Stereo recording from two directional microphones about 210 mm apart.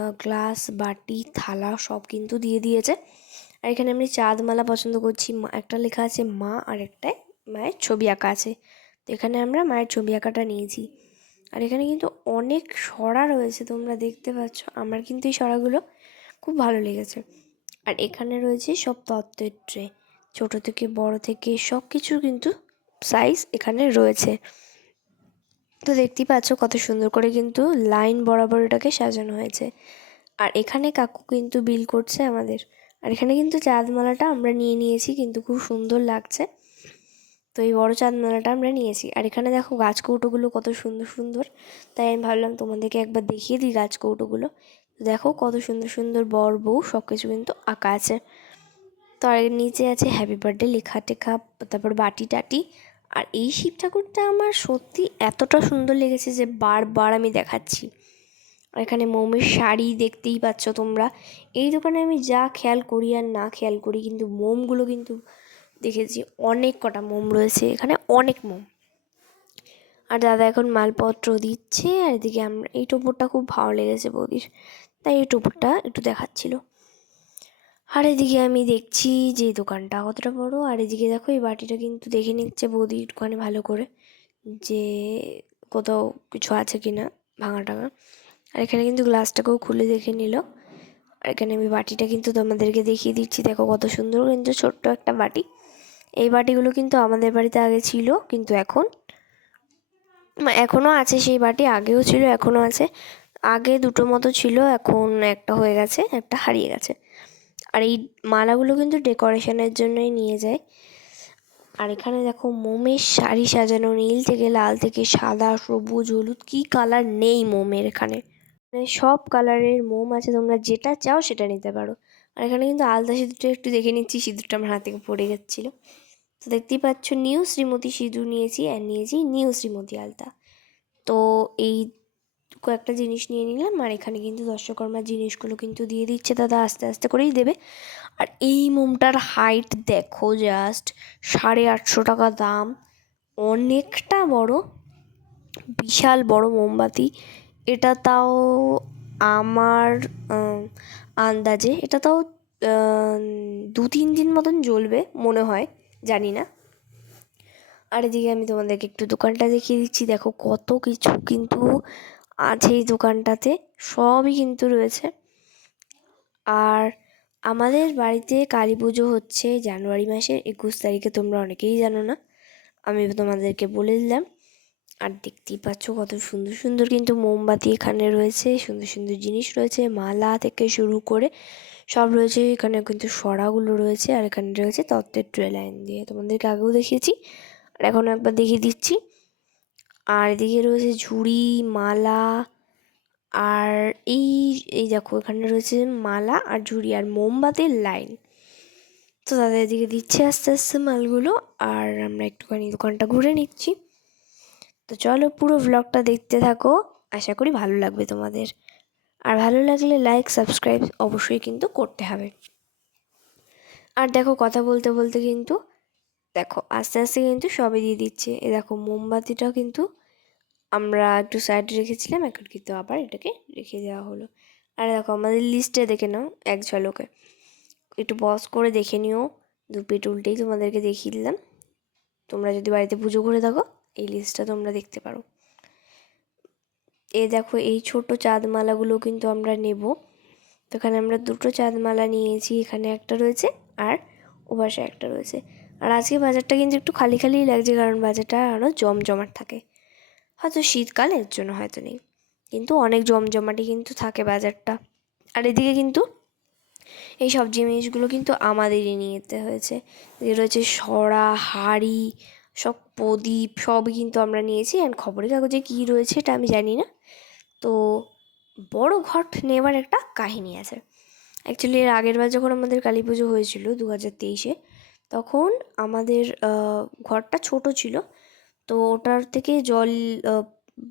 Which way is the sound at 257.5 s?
45° left (ahead or behind).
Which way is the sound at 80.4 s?
30° left (ahead or behind).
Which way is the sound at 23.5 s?
50° left (ahead or behind).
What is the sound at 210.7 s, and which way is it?
Speech, 50° left (ahead or behind).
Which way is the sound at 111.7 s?
30° left (ahead or behind).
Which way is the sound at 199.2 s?
50° left (ahead or behind).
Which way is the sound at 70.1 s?
50° left (ahead or behind).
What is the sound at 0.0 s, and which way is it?
A woman's voice, 45° left (ahead or behind).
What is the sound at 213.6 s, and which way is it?
A woman's voice, 45° left (ahead or behind).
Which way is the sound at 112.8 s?
45° left (ahead or behind).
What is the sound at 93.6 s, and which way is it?
Speech, 50° left (ahead or behind).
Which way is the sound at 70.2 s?
50° left (ahead or behind).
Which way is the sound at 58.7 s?
40° left (ahead or behind).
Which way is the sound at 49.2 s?
45° left (ahead or behind).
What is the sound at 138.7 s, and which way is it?
Speech, 35° left (ahead or behind).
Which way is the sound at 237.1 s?
40° left (ahead or behind).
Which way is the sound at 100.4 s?
55° left (ahead or behind).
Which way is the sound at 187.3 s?
50° left (ahead or behind).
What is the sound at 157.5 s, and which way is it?
A woman's voice, 40° left (ahead or behind).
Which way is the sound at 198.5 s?
40° left (ahead or behind).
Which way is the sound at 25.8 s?
45° left (ahead or behind).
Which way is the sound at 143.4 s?
30° left (ahead or behind).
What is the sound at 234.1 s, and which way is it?
A woman's voice, 45° left (ahead or behind).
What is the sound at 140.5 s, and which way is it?
Speech, 45° left (ahead or behind).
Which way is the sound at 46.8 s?
45° left (ahead or behind).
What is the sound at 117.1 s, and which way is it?
Speech, 55° left (ahead or behind).